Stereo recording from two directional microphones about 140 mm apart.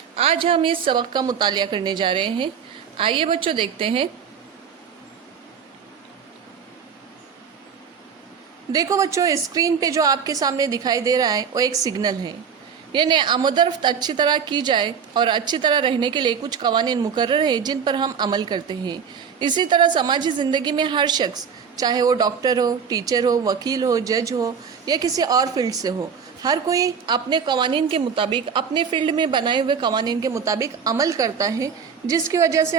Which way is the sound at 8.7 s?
25° right (ahead or behind).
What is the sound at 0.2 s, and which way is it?
A woman's voice, 45° right (ahead or behind).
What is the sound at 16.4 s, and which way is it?
A woman's voice, 30° right (ahead or behind).